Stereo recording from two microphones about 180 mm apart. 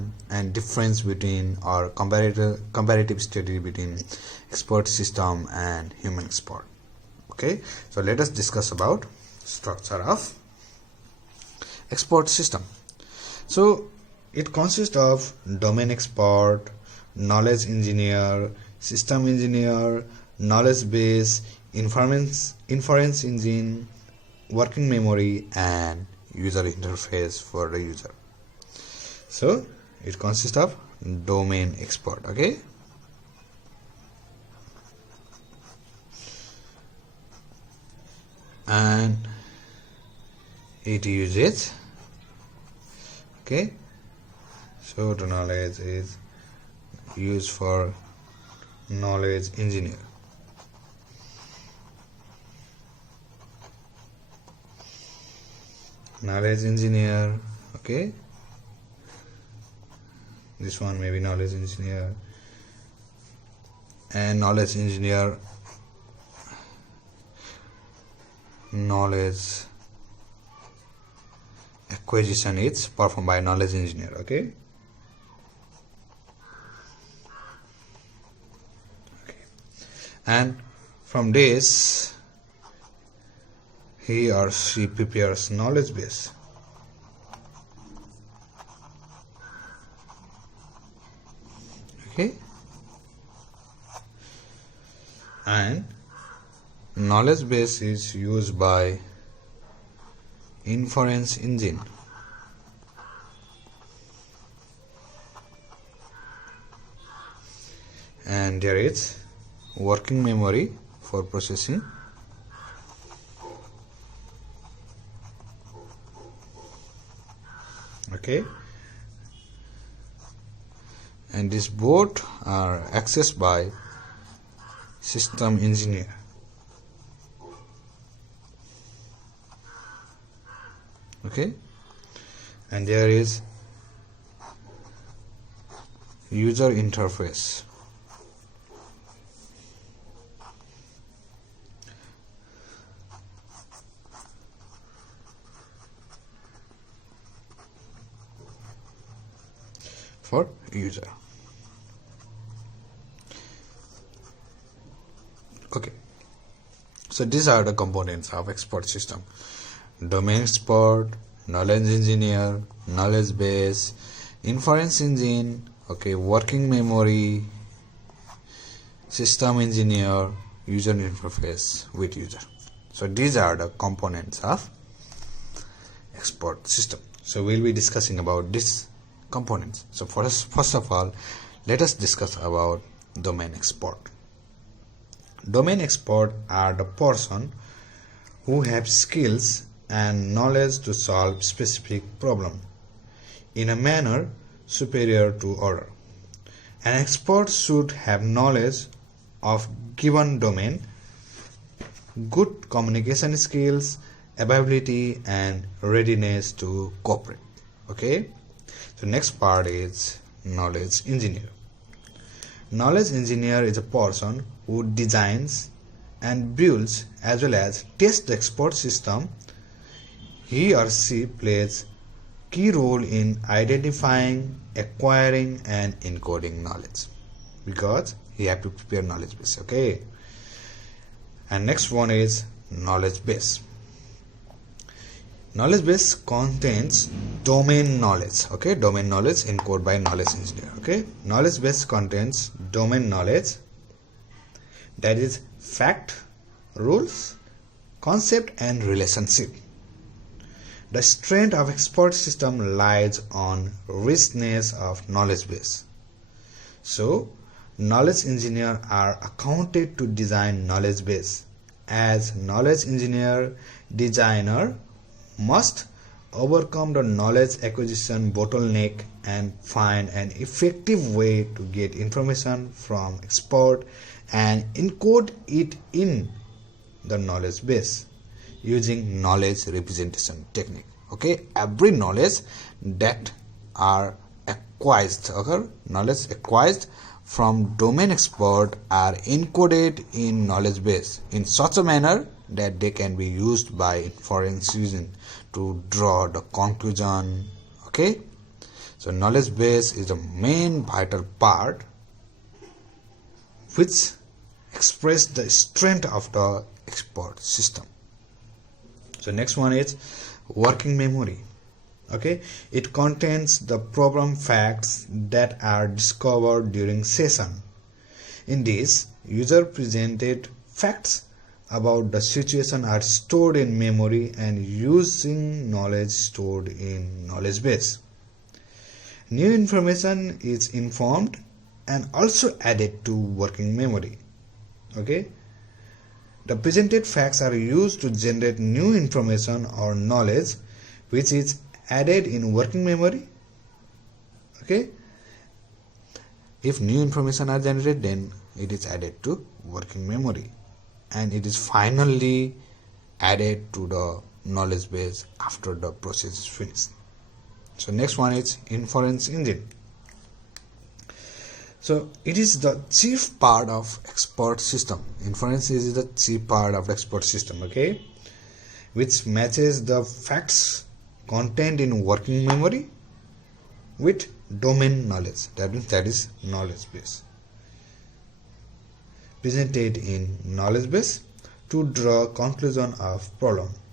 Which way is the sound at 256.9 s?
45° right (ahead or behind).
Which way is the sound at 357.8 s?
35° right (ahead or behind).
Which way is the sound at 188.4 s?
40° right (ahead or behind).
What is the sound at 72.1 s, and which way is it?
Speech, 35° right (ahead or behind).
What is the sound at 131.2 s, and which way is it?
Speech, 25° right (ahead or behind).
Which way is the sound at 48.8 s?
50° right (ahead or behind).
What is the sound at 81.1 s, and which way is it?
Speech, 45° right (ahead or behind).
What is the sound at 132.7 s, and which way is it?
Speech, 50° right (ahead or behind).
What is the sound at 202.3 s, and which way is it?
A man's voice, 40° right (ahead or behind).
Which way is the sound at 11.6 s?
25° right (ahead or behind).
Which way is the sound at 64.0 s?
45° right (ahead or behind).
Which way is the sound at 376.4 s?
45° right (ahead or behind).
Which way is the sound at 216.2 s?
40° right (ahead or behind).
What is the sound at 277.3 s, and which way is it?
Speech, 50° right (ahead or behind).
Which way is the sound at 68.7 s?
35° right (ahead or behind).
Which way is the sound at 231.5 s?
35° right (ahead or behind).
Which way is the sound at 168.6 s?
25° right (ahead or behind).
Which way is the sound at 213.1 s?
40° right (ahead or behind).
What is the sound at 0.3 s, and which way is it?
Speech, 15° right (ahead or behind).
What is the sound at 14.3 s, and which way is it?
A man's voice, 45° right (ahead or behind).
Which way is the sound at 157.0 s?
25° right (ahead or behind).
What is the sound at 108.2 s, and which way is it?
Speech, 35° right (ahead or behind).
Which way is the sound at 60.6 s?
50° right (ahead or behind).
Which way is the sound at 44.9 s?
40° right (ahead or behind).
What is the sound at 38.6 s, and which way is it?
Speech, 40° right (ahead or behind).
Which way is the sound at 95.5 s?
45° right (ahead or behind).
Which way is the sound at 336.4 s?
45° right (ahead or behind).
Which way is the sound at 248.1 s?
40° right (ahead or behind).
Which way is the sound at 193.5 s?
40° right (ahead or behind).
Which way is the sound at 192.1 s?
45° right (ahead or behind).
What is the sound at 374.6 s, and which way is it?
Speech, 40° right (ahead or behind).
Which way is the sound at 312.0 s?
40° right (ahead or behind).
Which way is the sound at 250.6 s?
40° right (ahead or behind).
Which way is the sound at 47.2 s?
40° right (ahead or behind).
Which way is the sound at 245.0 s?
40° right (ahead or behind).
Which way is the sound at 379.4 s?
45° right (ahead or behind).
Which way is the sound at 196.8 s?
35° right (ahead or behind).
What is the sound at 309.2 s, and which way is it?
Speech, 40° right (ahead or behind).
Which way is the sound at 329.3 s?
45° right (ahead or behind).